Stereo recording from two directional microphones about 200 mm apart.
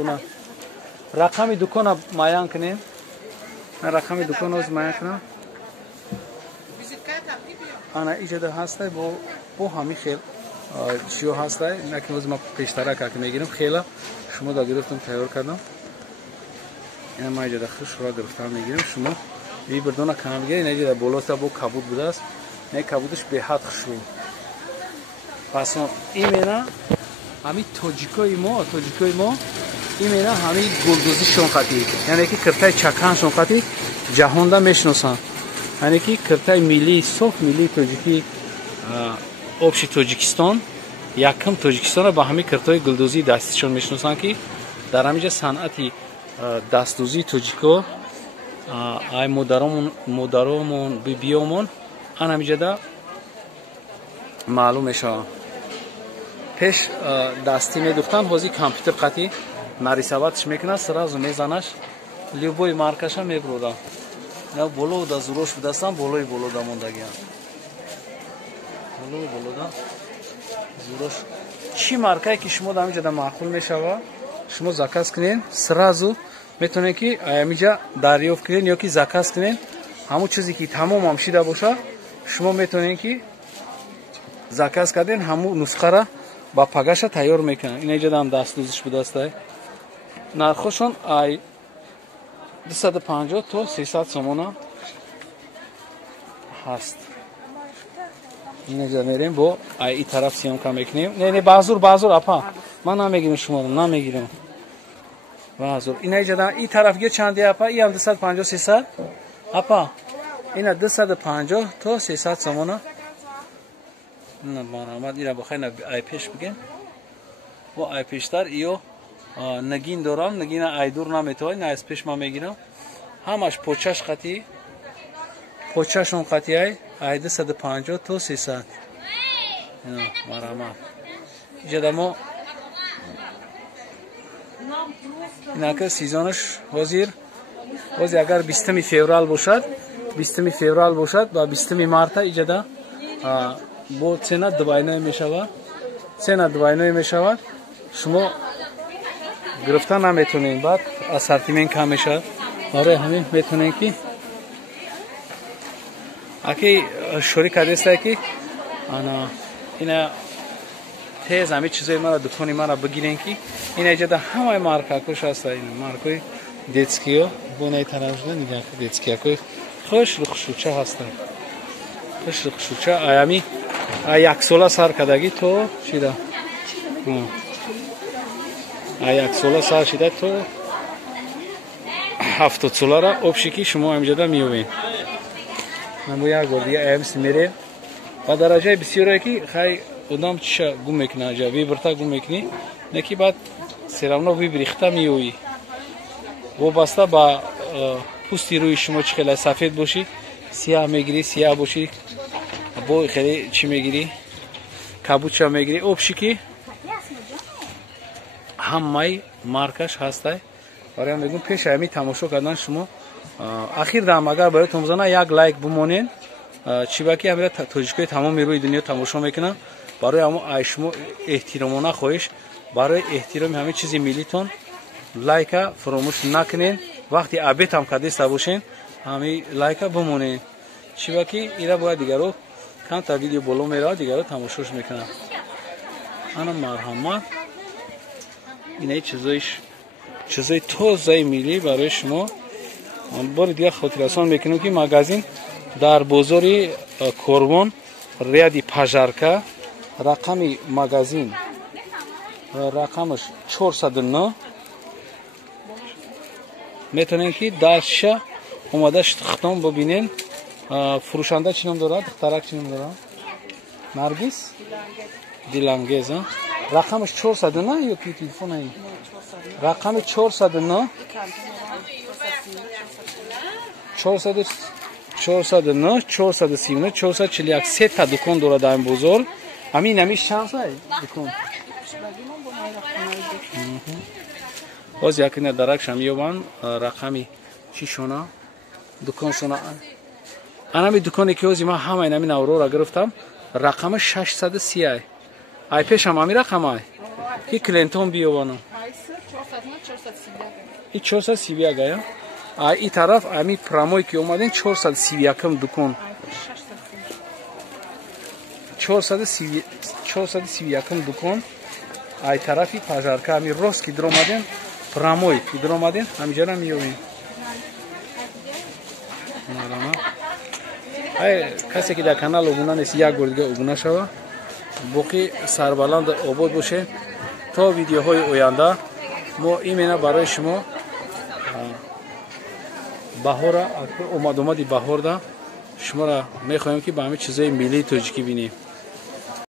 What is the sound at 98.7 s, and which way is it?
Speech, 15° right (ahead or behind).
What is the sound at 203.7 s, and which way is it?
A man's voice, 5° right (ahead or behind).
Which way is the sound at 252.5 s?
20° right (ahead or behind).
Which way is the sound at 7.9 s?
15° right (ahead or behind).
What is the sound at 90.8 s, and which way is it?
Speech, centre (ahead or behind).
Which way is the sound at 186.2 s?
10° right (ahead or behind).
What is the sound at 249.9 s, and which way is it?
Speech, 20° right (ahead or behind).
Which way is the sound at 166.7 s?
20° right (ahead or behind).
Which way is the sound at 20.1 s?
10° right (ahead or behind).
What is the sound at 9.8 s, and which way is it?
Speech, 15° right (ahead or behind).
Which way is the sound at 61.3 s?
5° right (ahead or behind).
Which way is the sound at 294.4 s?
Centre (ahead or behind).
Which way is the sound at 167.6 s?
40° right (ahead or behind).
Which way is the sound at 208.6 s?
10° right (ahead or behind).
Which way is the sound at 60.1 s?
10° right (ahead or behind).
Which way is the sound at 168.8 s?
25° right (ahead or behind).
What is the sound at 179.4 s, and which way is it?
Speech, 10° left (ahead or behind).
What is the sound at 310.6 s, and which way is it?
Speech, 15° right (ahead or behind).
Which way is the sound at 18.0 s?
10° right (ahead or behind).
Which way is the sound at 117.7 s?
5° right (ahead or behind).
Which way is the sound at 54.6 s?
15° right (ahead or behind).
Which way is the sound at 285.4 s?
10° right (ahead or behind).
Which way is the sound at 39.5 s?
Centre (ahead or behind).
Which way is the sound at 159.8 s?
Centre (ahead or behind).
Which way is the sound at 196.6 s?
Centre (ahead or behind).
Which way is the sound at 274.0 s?
15° right (ahead or behind).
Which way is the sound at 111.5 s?
15° left (ahead or behind).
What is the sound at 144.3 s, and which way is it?
Speech, 25° left (ahead or behind).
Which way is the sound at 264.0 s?
15° right (ahead or behind).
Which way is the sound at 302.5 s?
20° right (ahead or behind).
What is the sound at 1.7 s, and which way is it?
Speech, 20° right (ahead or behind).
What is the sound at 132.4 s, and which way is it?
Chatter, 60° right (ahead or behind).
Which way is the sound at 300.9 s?
35° right (ahead or behind).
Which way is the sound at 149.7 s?
Centre (ahead or behind).